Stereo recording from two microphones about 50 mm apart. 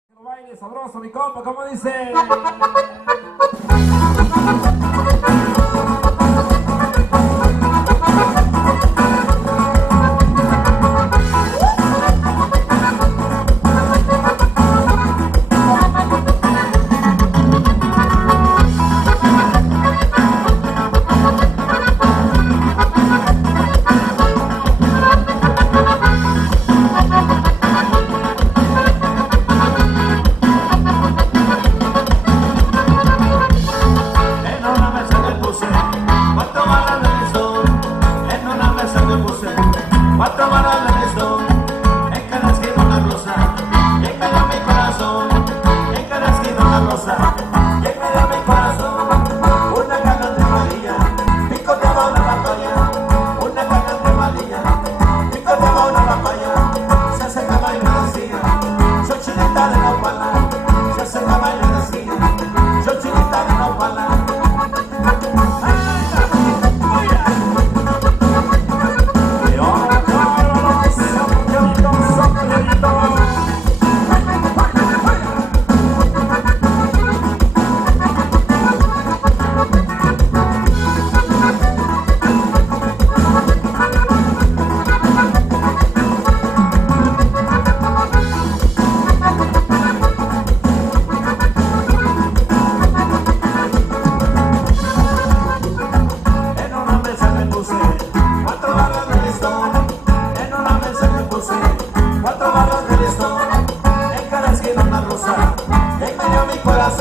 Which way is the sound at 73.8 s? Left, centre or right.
Left.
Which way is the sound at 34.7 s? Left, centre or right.
Left.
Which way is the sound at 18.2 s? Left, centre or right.
Centre.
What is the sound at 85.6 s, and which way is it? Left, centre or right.
Music, left.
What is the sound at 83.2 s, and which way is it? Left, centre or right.
Music, left.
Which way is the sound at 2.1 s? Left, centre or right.
Left.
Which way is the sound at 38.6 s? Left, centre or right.
Left.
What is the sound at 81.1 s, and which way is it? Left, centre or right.
Music, left.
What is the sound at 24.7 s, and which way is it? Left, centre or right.
Music, left.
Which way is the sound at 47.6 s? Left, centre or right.
Left.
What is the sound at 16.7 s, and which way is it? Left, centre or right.
Music, centre.